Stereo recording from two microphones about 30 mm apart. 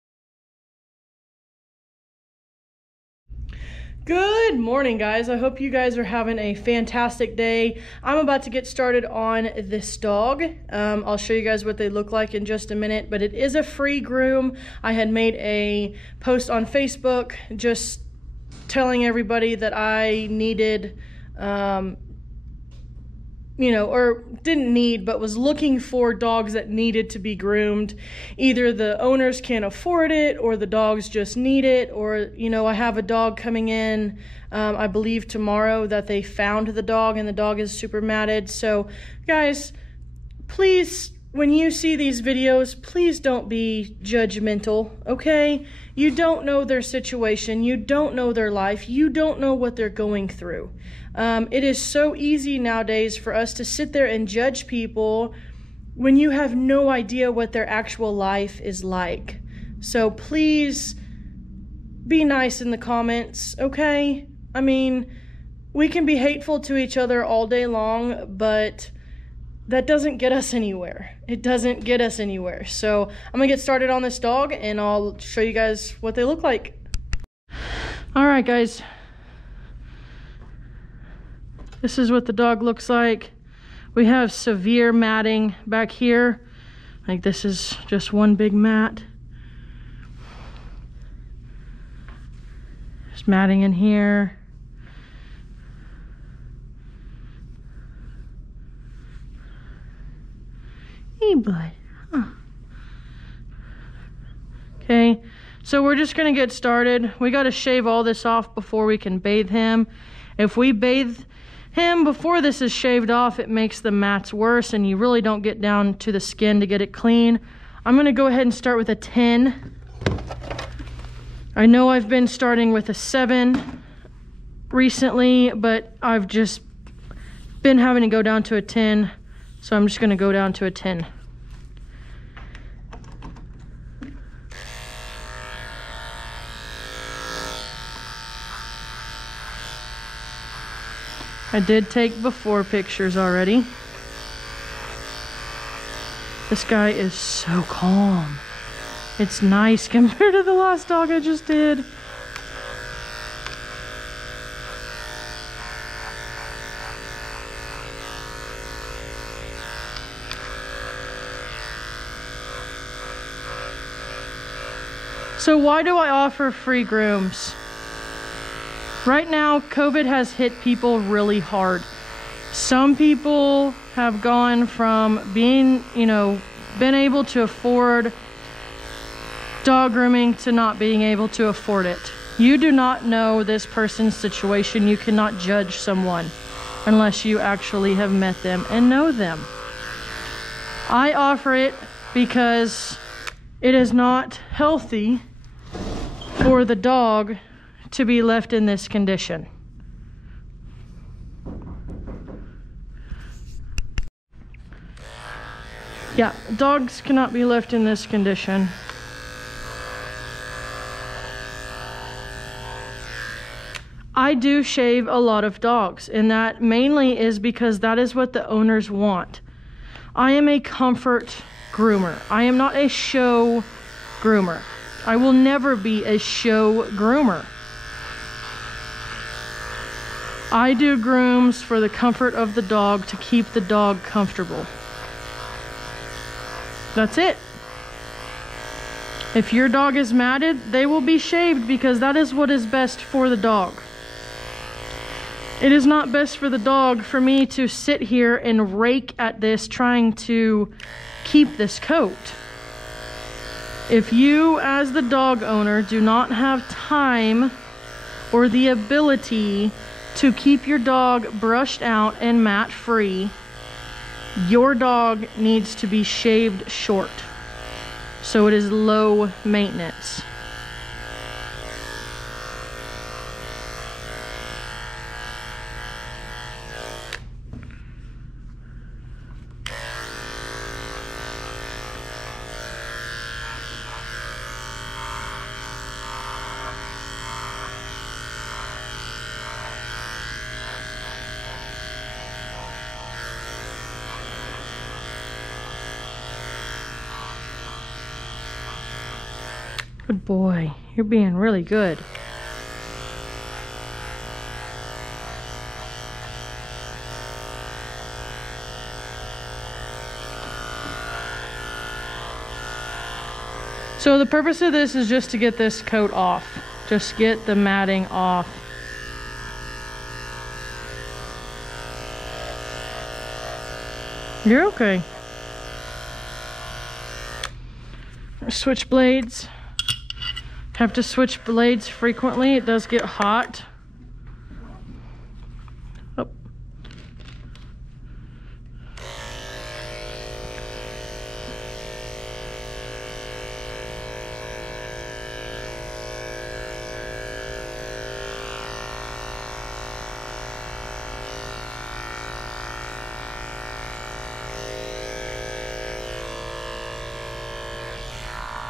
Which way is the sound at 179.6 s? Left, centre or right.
Centre.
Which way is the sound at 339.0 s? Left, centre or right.
Centre.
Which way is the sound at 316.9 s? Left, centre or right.
Centre.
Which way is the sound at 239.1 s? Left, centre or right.
Centre.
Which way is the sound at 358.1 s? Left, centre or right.
Centre.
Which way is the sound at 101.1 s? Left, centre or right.
Centre.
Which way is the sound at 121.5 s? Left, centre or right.
Centre.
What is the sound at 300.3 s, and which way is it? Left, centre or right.
Speech, centre.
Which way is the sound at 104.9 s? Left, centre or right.
Centre.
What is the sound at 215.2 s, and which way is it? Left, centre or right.
Speech, centre.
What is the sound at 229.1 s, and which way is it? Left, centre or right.
Speech, left.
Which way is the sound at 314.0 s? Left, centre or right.
Centre.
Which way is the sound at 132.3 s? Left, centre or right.
Left.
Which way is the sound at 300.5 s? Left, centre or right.
Centre.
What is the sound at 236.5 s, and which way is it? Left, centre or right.
Electric shaver, centre.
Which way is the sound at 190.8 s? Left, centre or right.
Centre.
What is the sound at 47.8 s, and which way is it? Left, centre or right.
Speech, left.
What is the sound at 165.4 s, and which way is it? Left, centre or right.
Speech, centre.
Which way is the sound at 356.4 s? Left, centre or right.
Centre.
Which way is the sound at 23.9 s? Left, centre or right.
Left.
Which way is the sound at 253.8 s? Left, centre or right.
Centre.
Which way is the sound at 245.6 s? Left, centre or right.
Centre.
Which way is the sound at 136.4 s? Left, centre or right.
Centre.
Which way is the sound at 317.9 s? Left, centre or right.
Centre.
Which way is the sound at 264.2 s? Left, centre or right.
Centre.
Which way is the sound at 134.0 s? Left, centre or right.
Centre.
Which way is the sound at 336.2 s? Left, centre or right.
Centre.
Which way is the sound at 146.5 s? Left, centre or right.
Centre.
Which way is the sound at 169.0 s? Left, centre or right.
Centre.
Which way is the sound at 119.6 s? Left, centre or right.
Centre.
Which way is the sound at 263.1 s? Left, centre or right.
Centre.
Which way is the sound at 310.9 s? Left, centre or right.
Left.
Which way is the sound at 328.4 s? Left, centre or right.
Centre.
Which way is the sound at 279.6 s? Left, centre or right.
Centre.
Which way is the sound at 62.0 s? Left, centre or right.
Left.